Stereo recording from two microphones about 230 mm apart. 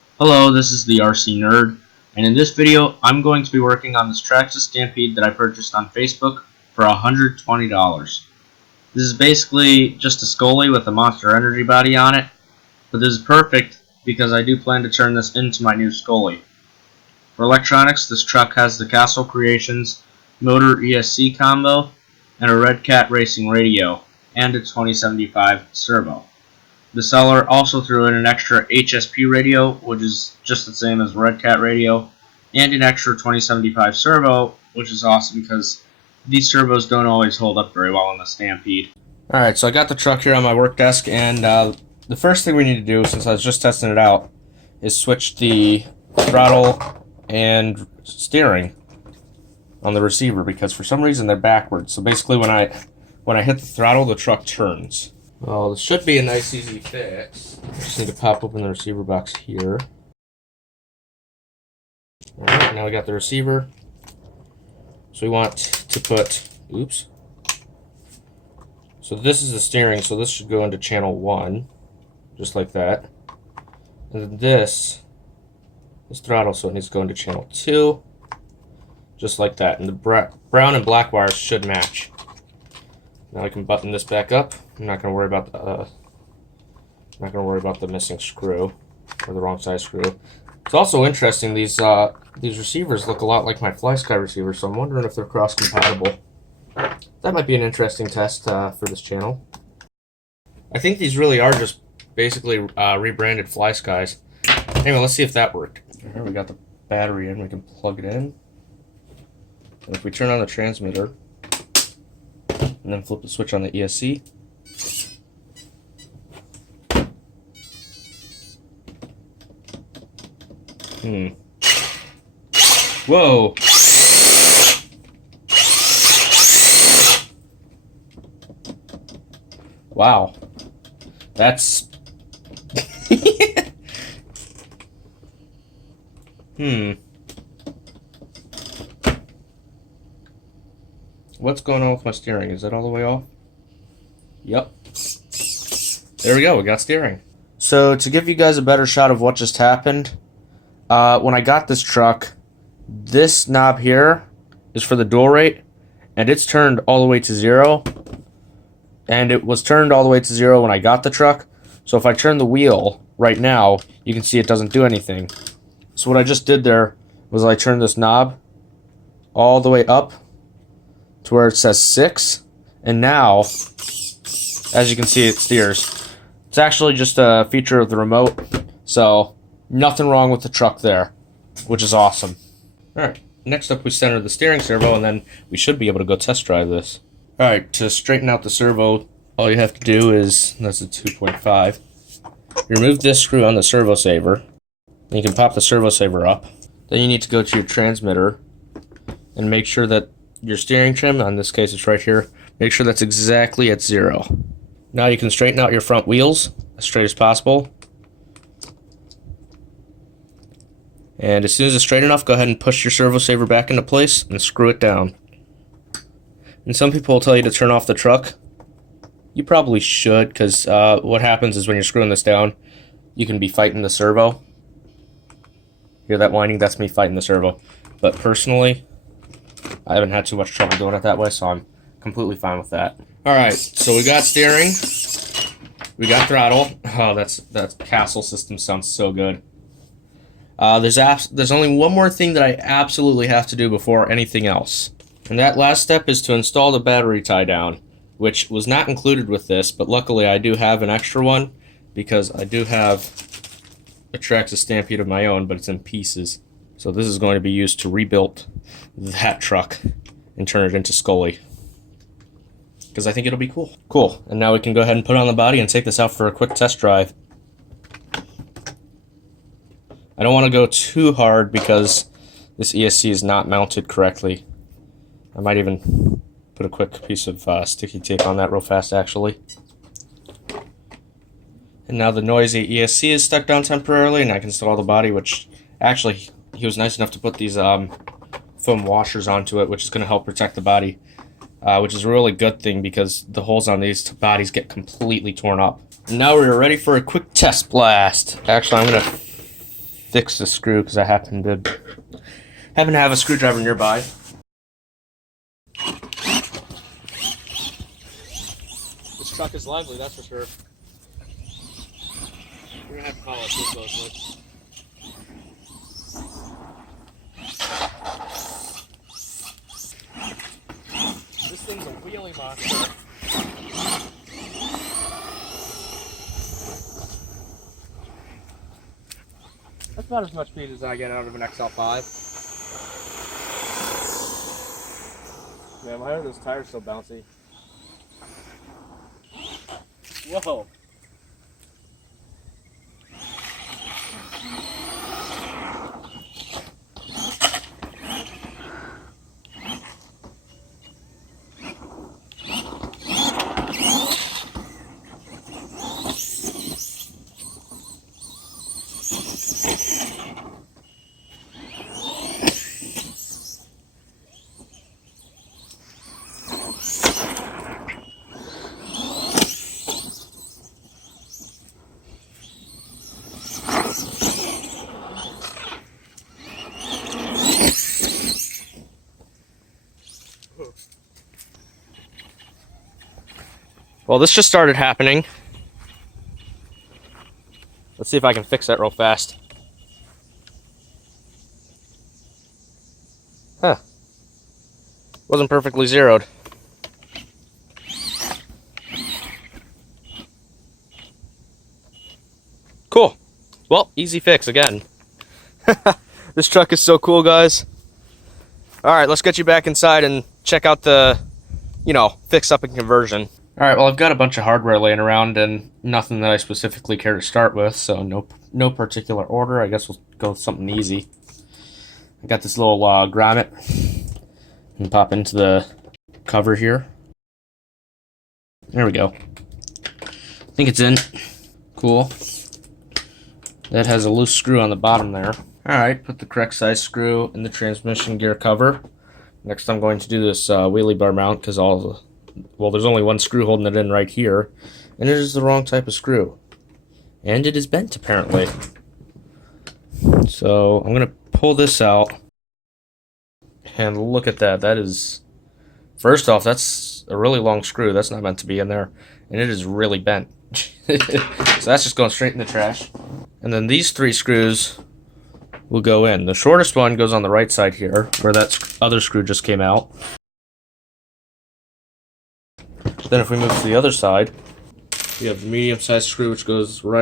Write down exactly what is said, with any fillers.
Hello, this is the R C Nerd, and in this video I'm going to be working on this Traxxas Stampede that I purchased on Facebook for one hundred twenty dollars. This is basically just a Scully with a Monster Energy body on it, but this is perfect because I do plan to turn this into my new Scully. For electronics, this truck has the Castle Creations motor E S C combo and a Red Cat racing radio and a twenty seventy-five servo. The seller also threw in an extra H S P radio, which is just the same as Red Cat radio, and an extra twenty seventy-five servo, which is awesome because these servos don't always hold up very well on the Stampede. Alright, so I got the truck here on my work desk, and uh, the first thing we need to do, since I was just testing it out, is switch the throttle and steering on the receiver, because for some reason they're backwards. So basically when I when I hit the throttle, the truck turns. Well, this should be a nice easy fix. Just need to pop open the receiver box here. Alright, now we got the receiver. So we want to put, oops. So this is the steering, so this should go into channel one, just like that. And then this is throttle, so it needs to go into channel two, just like that. And the brown and black wires should match. Now I can button this back up. I'm not going to worry about the, uh, not going to worry about the missing screw or the wrong size screw. It's also interesting. These uh, these receivers look a lot like my FlySky receiver, so I'm wondering if they're cross compatible. That might be an interesting test uh, for this channel. I think these really are just basically uh, rebranded FlySkys. Anyway, let's see if that worked. Here we got the battery in. We can plug it in, and if we turn on the transmitter and then flip the switch on the E S C, Hmm. Whoa. Wow. That's Hmm. What's going on with my steering? Is it all the way off? Yep. There we go, we got steering. So to give you guys a better shot of what just happened, Uh, when I got this truck, this knob here is for the dual rate, and it's turned all the way to zero, and it was turned all the way to zero when I got the truck. So if I turn the wheel right now, you can see it doesn't do anything. So what I just did there was I turned this knob all the way up to where it says six, and now, as you can see, it steers. It's actually just a feature of the remote, so nothing wrong with the truck there, which is awesome. Alright, next up we center the steering servo, and then we should be able to go test drive this. Alright, to straighten out the servo, all you have to do is, that's a two point five, remove this screw on the servo saver, then you can pop the servo saver up. Then you need to go to your transmitter and make sure that your steering trim, in this case it's right here, make sure that's exactly at zero. Now you can straighten out your front wheels as straight as possible. And as soon as it's straight enough, go ahead and push your servo saver back into place and screw it down. And some people will tell you to turn off the truck. You probably should, because uh, what happens is when you're screwing this down, you can be fighting the servo. Hear that whining? That's me fighting the servo. But personally, I haven't had too much trouble doing it that way, so I'm completely fine with that. Alright, so we got steering. We got throttle. Oh, that's that Castle system sounds so good. Uh, there's abs there's only one more thing that I absolutely have to do before anything else. And that last step is to install the battery tie-down, which was not included with this, but luckily I do have an extra one, because I do have a Traxxas Stampede of my own, but it's in pieces. So this is going to be used to rebuild that truck and turn it into Scully, because I think it'll be cool. Cool, and now we can go ahead and put on the body and take this out for a quick test drive. I don't want to go too hard because this E S C is not mounted correctly. I might even put a quick piece of uh, sticky tape on that real fast, actually. And now the noisy E S C is stuck down temporarily, and I can install the body, which actually he was nice enough to put these um, foam washers onto it, which is going to help protect the body, uh, which is a really good thing because the holes on these bodies get completely torn up. And now we're ready for a quick test blast. Actually, I'm going to fix the screw because I happen to happen to have a screwdriver nearby. This truck is lively, that's for sure. We're gonna have to follow it too closely. This thing's a wheelie monster. That's about as much speed as I get out of an X L five. Man, why are those tires so bouncy? Whoa! Well, this just started happening. Let's see if I can fix that real fast. Huh. Wasn't perfectly zeroed. Cool. Well, easy fix again. This truck is so cool, guys. Alright, let's get you back inside and check out the, you know, fix up and conversion. Alright, well, I've got a bunch of hardware laying around and nothing that I specifically care to start with, so no no particular order. I guess we'll go with something easy. I got this little uh, grommet and pop into the cover here. There we go. I think it's in. Cool. That has a loose screw on the bottom there. Alright, put the correct size screw in the transmission gear cover. Next I'm going to do this uh, wheelie bar mount because all the Well, there's only one screw holding it in right here, and it is the wrong type of screw. And it is bent, apparently. So, I'm going to pull this out, and look at that. That is, first off, that's a really long screw. That's not meant to be in there, and it is really bent. So that's just going straight in the trash. And then these three screws will go in. The shortest one goes on the right side here, where that other screw just came out. Then if we move to the other side, we have the medium-sized screw which goes right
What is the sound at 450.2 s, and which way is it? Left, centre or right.
Speech, left.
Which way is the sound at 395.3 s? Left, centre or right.
Centre.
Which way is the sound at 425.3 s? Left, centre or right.
Left.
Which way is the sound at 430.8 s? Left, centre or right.
Left.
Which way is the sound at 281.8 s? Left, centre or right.
Left.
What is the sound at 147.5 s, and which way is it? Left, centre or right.
Speech, centre.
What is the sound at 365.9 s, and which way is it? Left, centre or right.
Vehicle, centre.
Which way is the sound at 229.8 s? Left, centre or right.
Right.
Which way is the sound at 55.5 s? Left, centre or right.
Left.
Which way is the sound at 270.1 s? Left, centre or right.
Left.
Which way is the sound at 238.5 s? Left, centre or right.
Left.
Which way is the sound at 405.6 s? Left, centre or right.
Centre.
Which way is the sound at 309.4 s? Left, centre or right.
Right.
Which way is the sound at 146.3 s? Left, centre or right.
Left.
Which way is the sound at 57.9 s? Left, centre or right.
Left.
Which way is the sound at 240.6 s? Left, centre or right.
Left.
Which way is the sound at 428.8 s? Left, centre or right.
Left.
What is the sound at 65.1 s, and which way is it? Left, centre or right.
Speech, left.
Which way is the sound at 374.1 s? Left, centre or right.
Left.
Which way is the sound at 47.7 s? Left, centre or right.
Left.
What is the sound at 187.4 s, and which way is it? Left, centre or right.
Speech, right.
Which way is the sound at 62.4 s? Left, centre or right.
Left.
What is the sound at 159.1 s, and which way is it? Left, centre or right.
Speech, centre.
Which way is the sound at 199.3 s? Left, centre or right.
Left.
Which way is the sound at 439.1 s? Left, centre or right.
Centre.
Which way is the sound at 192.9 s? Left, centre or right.
Right.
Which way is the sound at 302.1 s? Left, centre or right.
Right.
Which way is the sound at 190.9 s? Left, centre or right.
Right.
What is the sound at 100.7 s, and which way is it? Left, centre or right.
Speech, left.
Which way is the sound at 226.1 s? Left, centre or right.
Centre.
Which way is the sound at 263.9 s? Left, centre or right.
Centre.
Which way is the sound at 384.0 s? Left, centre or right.
Centre.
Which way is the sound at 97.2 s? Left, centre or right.
Centre.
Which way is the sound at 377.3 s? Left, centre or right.
Centre.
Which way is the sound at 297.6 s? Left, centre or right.
Centre.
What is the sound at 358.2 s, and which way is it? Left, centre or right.
Squeal, centre.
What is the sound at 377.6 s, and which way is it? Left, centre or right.
Squeal, right.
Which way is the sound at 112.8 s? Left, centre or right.
Left.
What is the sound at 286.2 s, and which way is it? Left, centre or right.
Speech, left.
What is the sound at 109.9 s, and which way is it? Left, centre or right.
Speech, left.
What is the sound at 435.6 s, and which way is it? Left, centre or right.
Speech, centre.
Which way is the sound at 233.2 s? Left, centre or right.
Left.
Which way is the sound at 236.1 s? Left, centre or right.
Left.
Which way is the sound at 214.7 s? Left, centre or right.
Right.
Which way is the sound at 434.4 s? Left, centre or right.
Left.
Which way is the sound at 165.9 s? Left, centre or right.
Centre.